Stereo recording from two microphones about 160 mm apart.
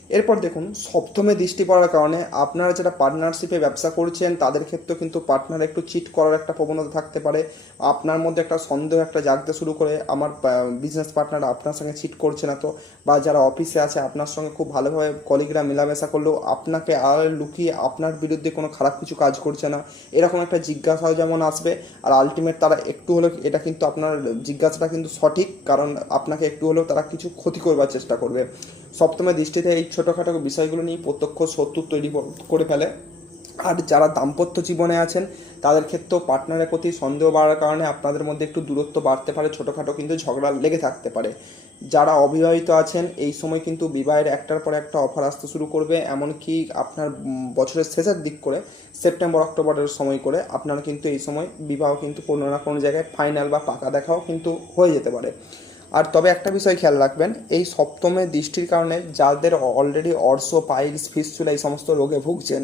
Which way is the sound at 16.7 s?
35° left (ahead or behind).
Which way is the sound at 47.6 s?
20° left (ahead or behind).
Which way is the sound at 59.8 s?
35° left (ahead or behind).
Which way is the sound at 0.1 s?
30° left (ahead or behind).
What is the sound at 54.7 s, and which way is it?
Speech, 25° left (ahead or behind).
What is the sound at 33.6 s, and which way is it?
A man's voice, 20° left (ahead or behind).